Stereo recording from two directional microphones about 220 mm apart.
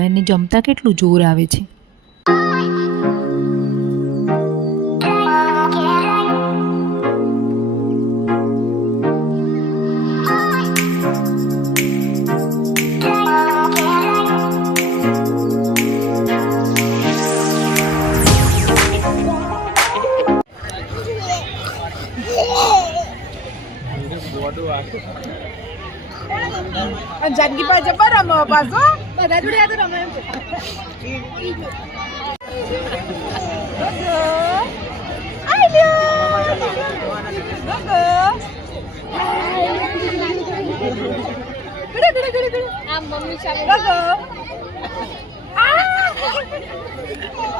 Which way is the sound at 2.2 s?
Centre (ahead or behind).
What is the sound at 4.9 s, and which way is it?
Music, centre (ahead or behind).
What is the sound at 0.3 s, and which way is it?
Speech, 45° right (ahead or behind).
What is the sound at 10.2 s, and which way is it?
Music, centre (ahead or behind).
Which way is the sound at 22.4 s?
20° left (ahead or behind).